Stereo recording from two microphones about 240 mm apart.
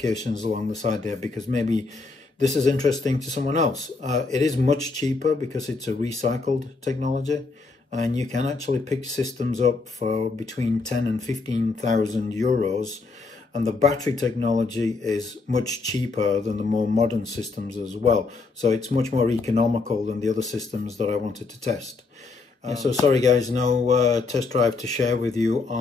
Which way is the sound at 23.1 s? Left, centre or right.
Right.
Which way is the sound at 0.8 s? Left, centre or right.
Right.